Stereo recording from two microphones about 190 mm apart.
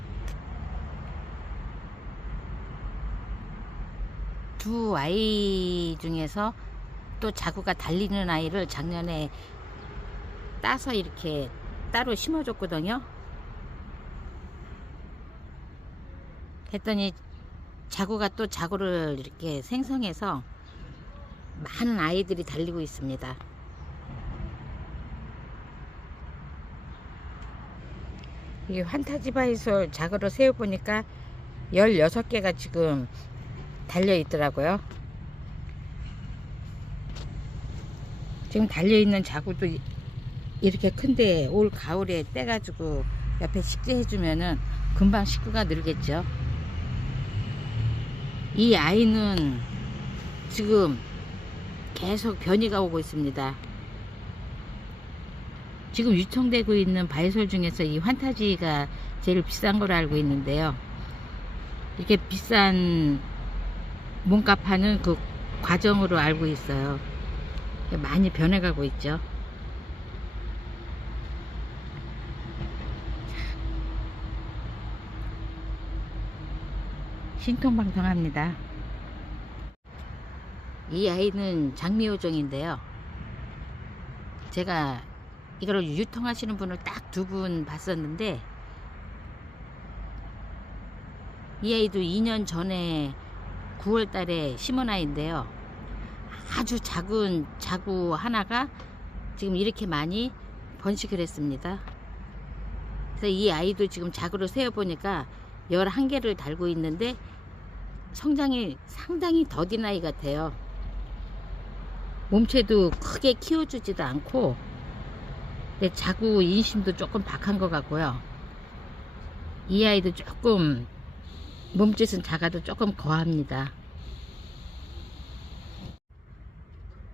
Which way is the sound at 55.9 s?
Centre (ahead or behind).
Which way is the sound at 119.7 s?
Centre (ahead or behind).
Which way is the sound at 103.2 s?
Centre (ahead or behind).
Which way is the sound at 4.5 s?
Centre (ahead or behind).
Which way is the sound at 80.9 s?
Centre (ahead or behind).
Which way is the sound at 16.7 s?
5° right (ahead or behind).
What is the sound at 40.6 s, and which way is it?
Speech, 20° right (ahead or behind).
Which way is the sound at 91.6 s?
Centre (ahead or behind).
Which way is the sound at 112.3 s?
5° right (ahead or behind).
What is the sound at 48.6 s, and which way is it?
Speech, centre (ahead or behind).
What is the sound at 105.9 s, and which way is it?
Speech, centre (ahead or behind).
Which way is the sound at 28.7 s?
5° left (ahead or behind).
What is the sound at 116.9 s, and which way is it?
Speech, 5° right (ahead or behind).